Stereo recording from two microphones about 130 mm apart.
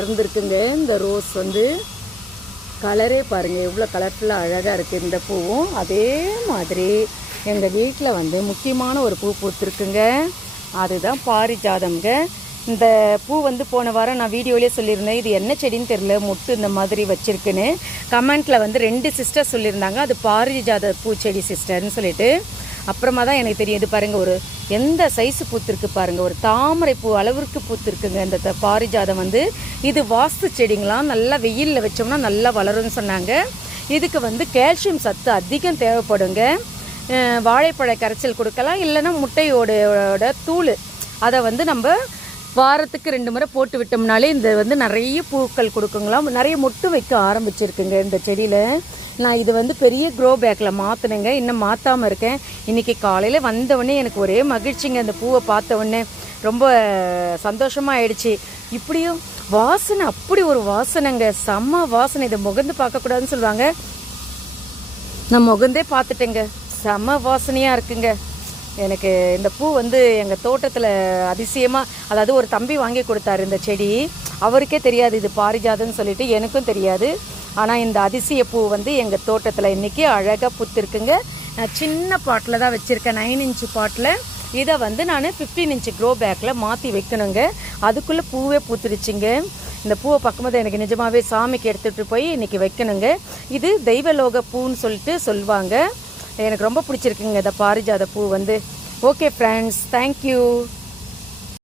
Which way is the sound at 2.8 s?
30° left (ahead or behind).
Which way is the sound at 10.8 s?
25° left (ahead or behind).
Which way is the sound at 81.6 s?
25° left (ahead or behind).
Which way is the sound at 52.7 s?
Centre (ahead or behind).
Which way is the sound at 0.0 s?
25° left (ahead or behind).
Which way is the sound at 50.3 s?
10° left (ahead or behind).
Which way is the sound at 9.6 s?
10° left (ahead or behind).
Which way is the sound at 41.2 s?
5° left (ahead or behind).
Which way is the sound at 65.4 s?
30° left (ahead or behind).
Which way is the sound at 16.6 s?
20° left (ahead or behind).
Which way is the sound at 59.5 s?
10° left (ahead or behind).